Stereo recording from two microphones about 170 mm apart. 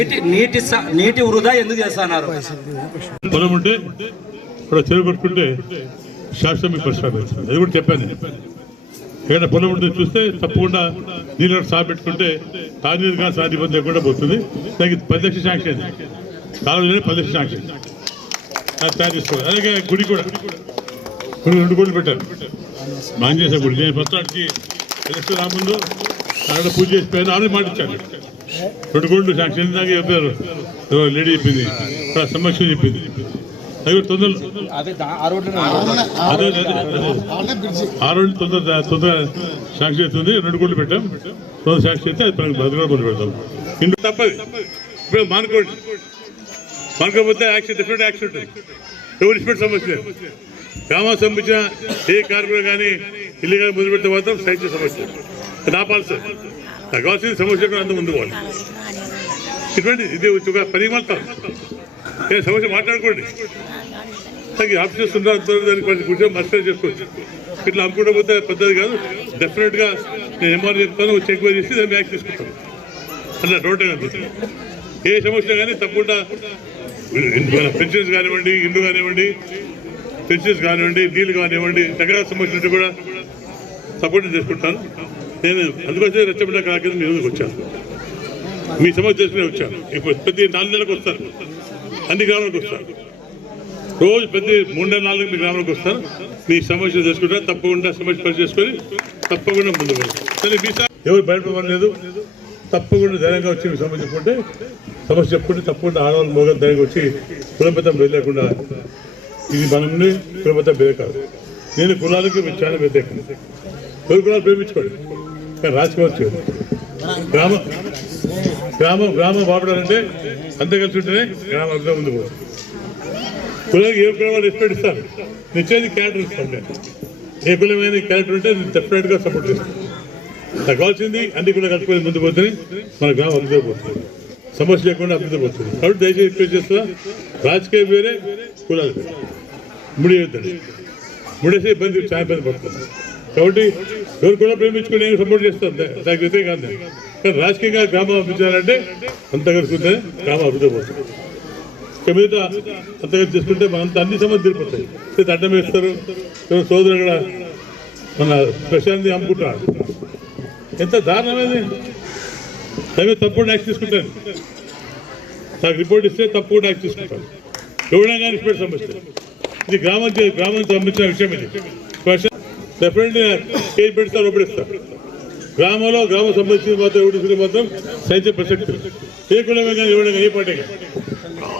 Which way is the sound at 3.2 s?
45° right (ahead or behind).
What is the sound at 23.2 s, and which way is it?
A man's voice, 40° right (ahead or behind).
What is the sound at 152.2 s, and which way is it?
A man's voice, 50° right (ahead or behind).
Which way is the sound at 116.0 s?
45° right (ahead or behind).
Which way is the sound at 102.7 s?
60° right (ahead or behind).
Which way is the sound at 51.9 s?
45° right (ahead or behind).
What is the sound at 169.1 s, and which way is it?
Chop, 80° right.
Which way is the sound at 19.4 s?
40° right (ahead or behind).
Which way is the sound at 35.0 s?
15° right (ahead or behind).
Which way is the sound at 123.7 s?
50° right (ahead or behind).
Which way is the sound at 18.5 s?
35° right (ahead or behind).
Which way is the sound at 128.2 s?
60° right (ahead or behind).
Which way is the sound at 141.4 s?
55° right (ahead or behind).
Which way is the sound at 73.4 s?
55° right (ahead or behind).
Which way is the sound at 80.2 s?
50° right (ahead or behind).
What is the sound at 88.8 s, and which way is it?
A man's voice, 50° right (ahead or behind).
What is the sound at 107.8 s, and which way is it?
A man's voice, 55° right (ahead or behind).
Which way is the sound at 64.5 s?
50° right (ahead or behind).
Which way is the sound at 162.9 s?
50° right (ahead or behind).